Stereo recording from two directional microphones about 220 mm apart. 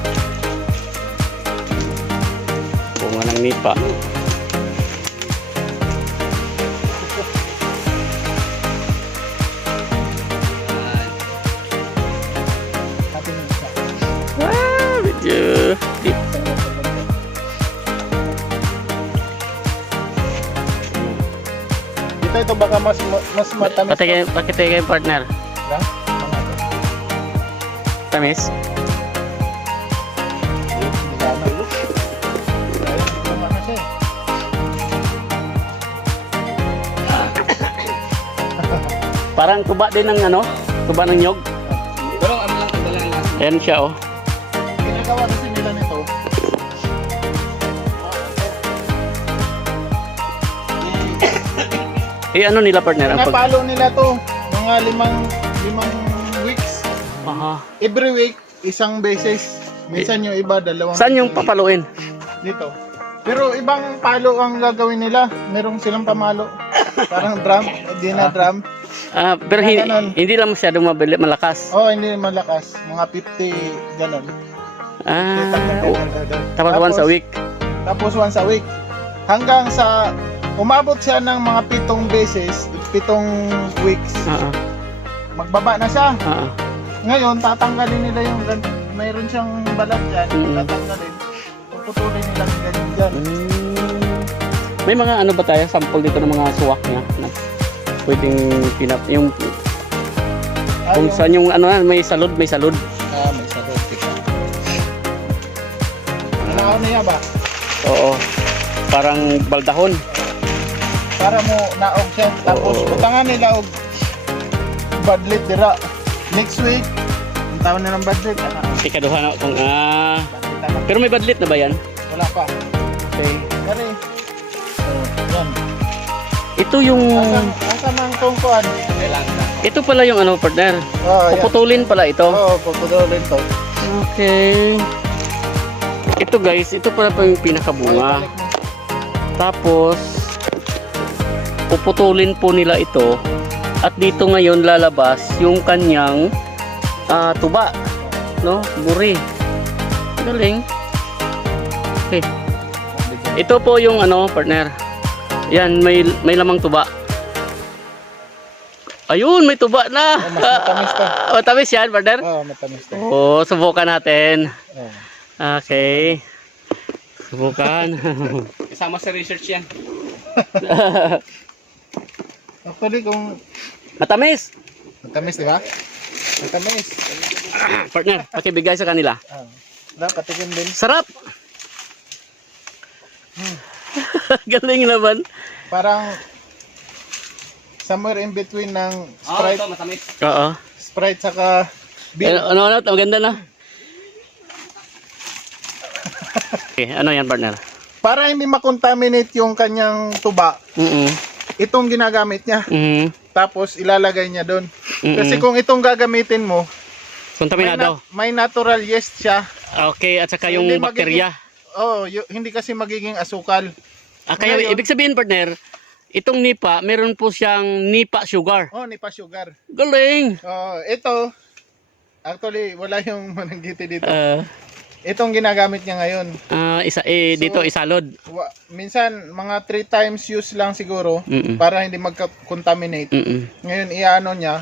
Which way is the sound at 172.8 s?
45° left (ahead or behind).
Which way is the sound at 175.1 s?
45° left (ahead or behind).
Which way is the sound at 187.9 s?
20° right (ahead or behind).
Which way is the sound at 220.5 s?
5° right (ahead or behind).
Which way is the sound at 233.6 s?
5° right (ahead or behind).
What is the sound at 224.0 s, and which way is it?
Speech, 40° right (ahead or behind).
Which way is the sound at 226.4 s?
40° right (ahead or behind).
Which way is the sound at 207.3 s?
35° right (ahead or behind).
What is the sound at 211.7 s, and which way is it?
Speech, centre (ahead or behind).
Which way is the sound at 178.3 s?
15° right (ahead or behind).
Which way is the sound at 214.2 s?
35° right (ahead or behind).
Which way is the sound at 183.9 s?
10° right (ahead or behind).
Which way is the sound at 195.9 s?
5° right (ahead or behind).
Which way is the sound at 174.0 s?
10° right (ahead or behind).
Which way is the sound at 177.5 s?
50° right (ahead or behind).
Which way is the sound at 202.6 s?
30° right (ahead or behind).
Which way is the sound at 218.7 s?
5° right (ahead or behind).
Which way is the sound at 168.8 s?
35° left (ahead or behind).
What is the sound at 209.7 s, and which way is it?
Speech, 35° right (ahead or behind).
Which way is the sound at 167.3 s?
40° right (ahead or behind).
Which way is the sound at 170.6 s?
15° right (ahead or behind).